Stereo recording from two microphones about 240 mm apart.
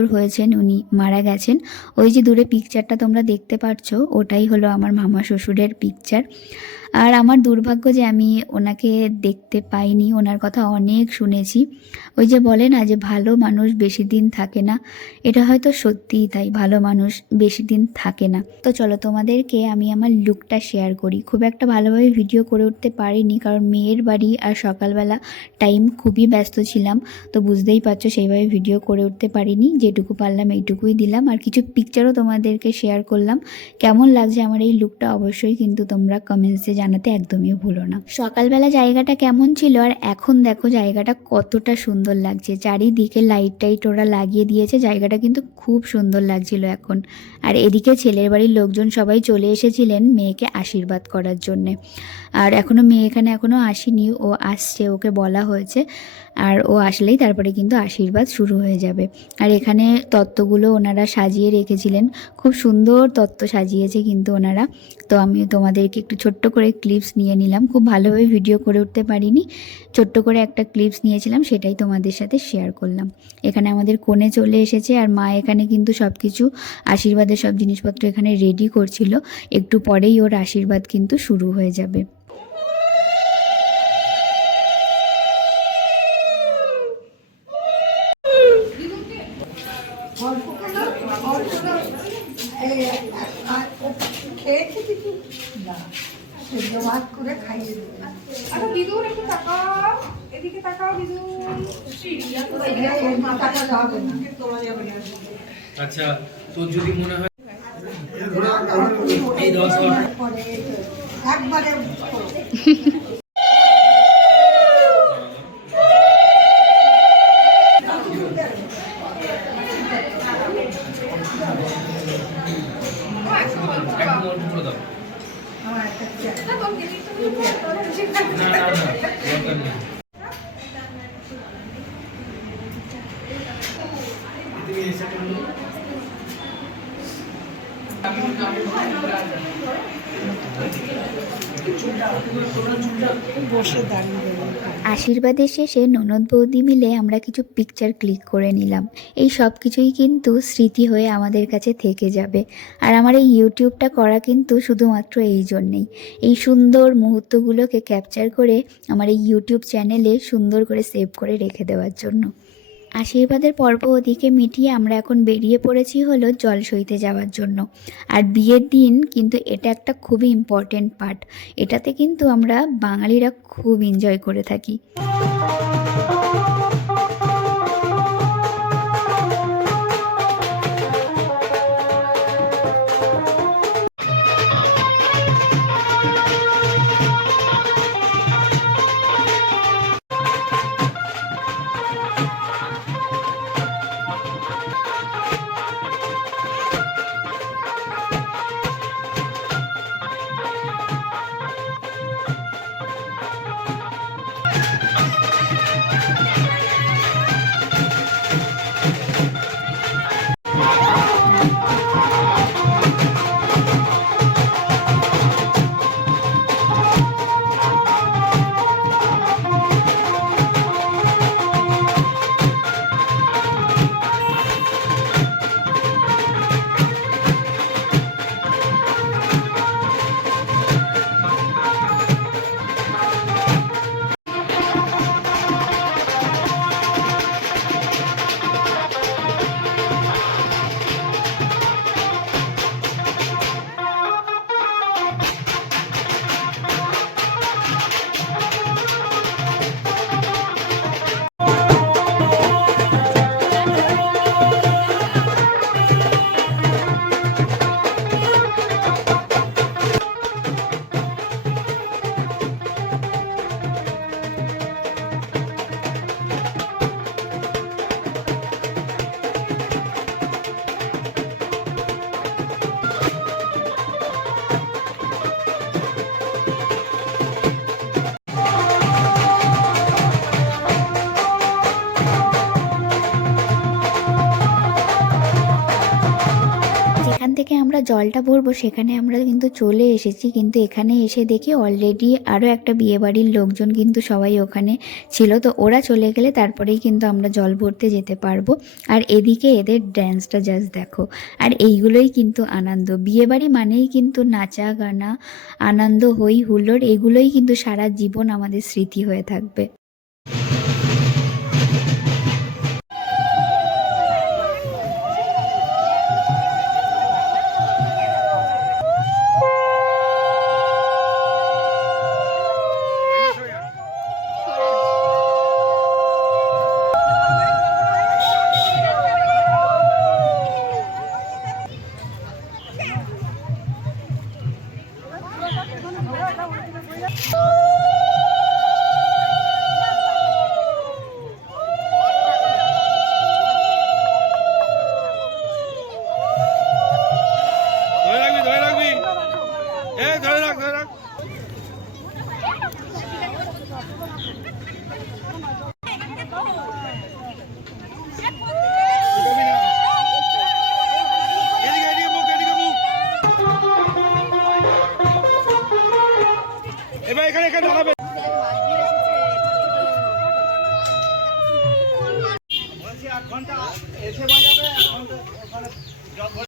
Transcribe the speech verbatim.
হয়েছেন, উনি মারা গেছেন। ওই যে দূরে পিকচারটা তোমরা দেখতে পাচ্ছ ওটাই হলো আমার মামা শ্বশুরের পিকচার। আর আমার দুর্ভাগ্য যে আমি ওনাকে দেখতে পাইনি, ওনার কথা অনেক শুনেছি। ওই যে বলে না যে ভালো মানুষ বেশি দিন থাকে না, এটা হয়তো সত্যিই তাই, ভালো মানুষ বেশি দিন থাকে না। তো চলো তোমাদেরকে আমি আমার লুকটা শেয়ার করি। খুব একটা ভালোভাবে ভিডিও করে উঠতে পারিনি, কারণ মেয়ের বাড়ি আর সকালবেলা টাইম খুবই ব্যস্ত ছিলাম, তো বুঝতেই পারছো সেইভাবে ভিডিও করে উঠতে পারিনি। যেটুকু পারলাম এইটুকুই দিলাম, আর কিছু পিকচারও তোমাদেরকে শেয়ার করলাম। কেমন লাগছে আমার এই লুকটা অবশ্যই কিন্তু তোমরা কমেন্টসে জানাতে একদমই ভুলো না। সকালবেলা জায়গাটা কেমন ছিল আর এখন দেখো জায়গাটা কতটা সুন্দর লাগছে। চারিদিকে লাইট টাইট ওরা লাগিয়ে দিয়েছে, জায়গাটা কিন্তু খুব সুন্দর লাগছিল এখন। আর এদিকে ছেলের বাড়ির লোকজন সবাই চলে এসেছিলেন মেয়েকে আশীর্বাদ করার জন্যে। আর এখনও মেয়ে এখানে এখনও আসেনি, ও আসছে, ওকে বলা হয়েছে। আর ও আসলেই তারপরে কিন্তু আশীর্বাদ শুরু হয়ে যাবে। আর এখানে তত্ত্বগুলো ওনারা সাজিয়ে রেখেছিলেন, খুব সুন্দর তত্ত্ব সাজিয়েছে কিন্তু ওনারা। তো আমি তোমাদেরকে একটু ছোট্ট করে ক্লিপস নিয়ে নিলাম, খুব ভালোভাবে ভিডিও করে উঠতে পারিনি, ছোট্ট করে একটা ক্লিপস নিয়েছিলাম, সেটাই তোমাদের সাথে শেয়ার করলাম। এখানে আমাদের কোণে চলে এসেছে, আর মা এখানে কিন্তু সব কিছু আশীর্বাদের সব জিনিসপত্র এখানে রেডি করছিল। একটু পরেই ওর আশীর্বাদ কিন্তু শুরু হয়ে যাবে। আচ্ছা তো যদি মনে হয় একবারে আশীর্বাদের শেষে ননদ বৌদি মিলে আমরা কিছু পিকচার ক্লিক করে নিলাম। এই সব কিছুই কিন্তু স্মৃতি হয়ে আমাদের কাছে থেকে যাবে। আর আমার এই ইউটিউবটা করা কিন্তু শুধুমাত্র এই জন্যেই, এই সুন্দর মুহূর্তগুলোকে ক্যাপচার করে আমার এই ইউটিউব চ্যানেলে সুন্দর করে সেভ করে রেখে দেওয়ার জন্য। আশীর্বাদের পর্ব ওদিকে মিটিয়ে আমরা এখন বেরিয়ে পড়েছি হলো জল সইতে যাওয়ার জন্য। আর বিয়ের দিন কিন্তু এটা একটা খুবই ইম্পর্টেন্ট পার্ট, এটাতে কিন্তু আমরা বাঙালিরা খুব এনজয় করে থাকি। এখান থেকে আমরা জলটা ভরবো সেখানে আমরা কিন্তু চলে এসেছি, কিন্তু এখানে এসে দেখি অলরেডি আরও একটা বিয়েবাড়ির লোকজন কিন্তু সবাই ওখানে ছিল। তো ওরা চলে গেলে তারপরেই কিন্তু আমরা জল ভরতে যেতে পারবো। আর এদিকে এদের ড্যান্সটা জাস্ট দেখো। আর এইগুলোই কিন্তু আনন্দ, বিয়েবাড়ি মানেই কিন্তু নাচা গানা, আনন্দ, হই হুল্লোড়, এগুলোই কিন্তু সারা জীবন আমাদের স্মৃতি হয়ে থাকবে। ঘন্টা এসে বাজাবে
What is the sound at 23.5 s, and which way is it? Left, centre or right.
A woman's voice, left.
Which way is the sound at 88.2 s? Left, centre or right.
Right.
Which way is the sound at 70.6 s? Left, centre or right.
Left.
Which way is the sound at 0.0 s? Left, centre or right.
Left.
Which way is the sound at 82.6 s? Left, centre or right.
Right.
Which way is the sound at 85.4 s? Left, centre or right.
Right.